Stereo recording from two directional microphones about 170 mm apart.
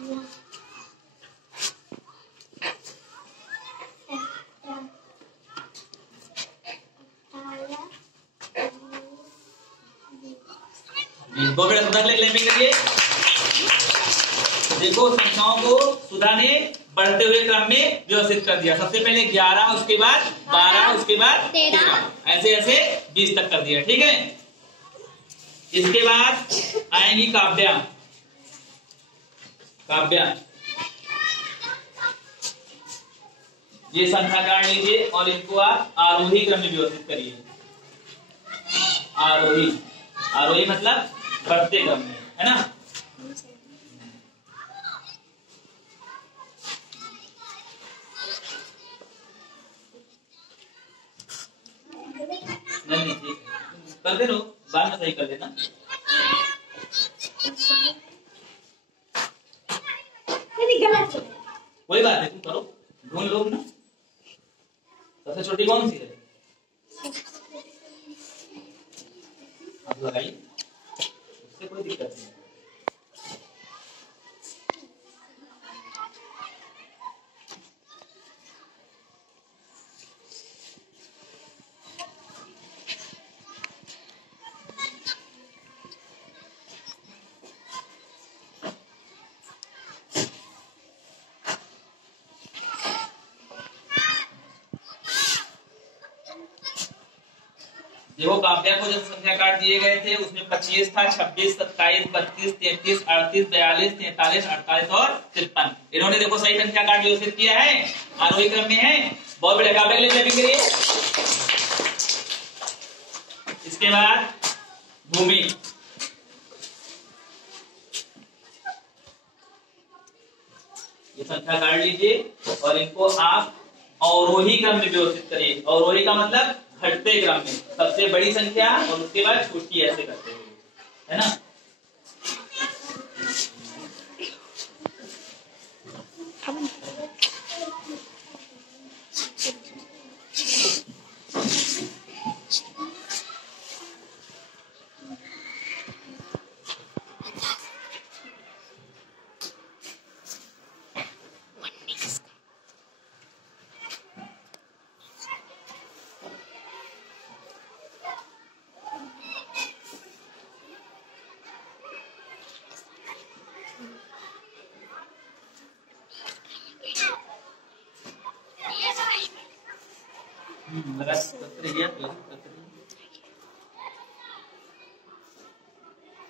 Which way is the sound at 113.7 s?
45° left (ahead or behind).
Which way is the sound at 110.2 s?
45° left (ahead or behind).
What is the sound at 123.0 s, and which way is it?
Speech, 50° left (ahead or behind).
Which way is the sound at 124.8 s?
50° left (ahead or behind).